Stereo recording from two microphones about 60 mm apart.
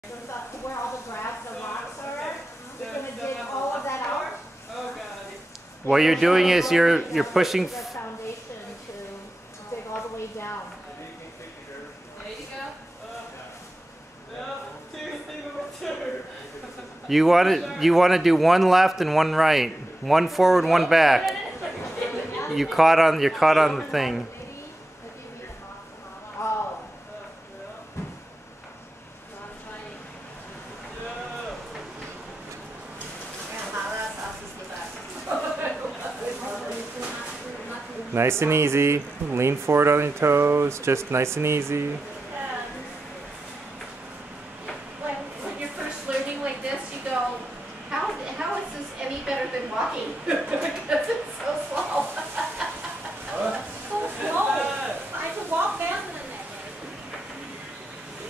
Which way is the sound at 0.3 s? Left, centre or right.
Left.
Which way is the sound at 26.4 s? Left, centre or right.
Left.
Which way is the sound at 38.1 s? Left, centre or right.
Right.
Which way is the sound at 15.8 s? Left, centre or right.
Centre.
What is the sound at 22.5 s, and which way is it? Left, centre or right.
A man's voice, centre.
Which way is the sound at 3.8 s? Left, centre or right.
Left.